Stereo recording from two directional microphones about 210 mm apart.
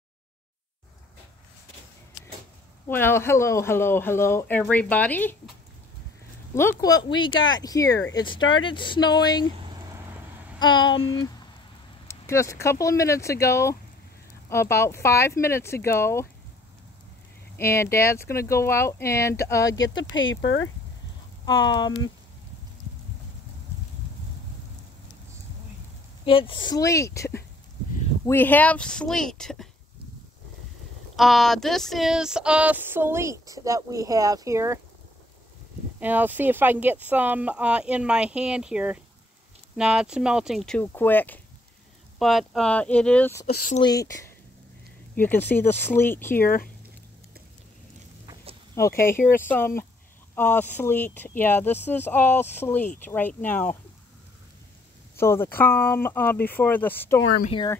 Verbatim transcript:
Well, hello, hello, hello, everybody. Look what we got here. It started snowing um, just a couple of minutes ago, about five minutes ago. And Dad's going to go out and uh, get the paper. Um, it's sleet. We have sleet. Uh, this is a sleet that we have here. And I'll see if I can get some uh, in my hand here. Now it's melting too quick. But uh, it is a sleet. You can see the sleet here. Okay, here's some uh, sleet. Yeah, this is all sleet right now. So the calm uh, before the storm here.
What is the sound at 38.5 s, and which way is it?
Speech, 5° right (ahead or behind).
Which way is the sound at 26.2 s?
25° left (ahead or behind).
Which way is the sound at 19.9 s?
65° left (ahead or behind).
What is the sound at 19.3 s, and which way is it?
Speech, 15° left (ahead or behind).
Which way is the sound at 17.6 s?
10° left (ahead or behind).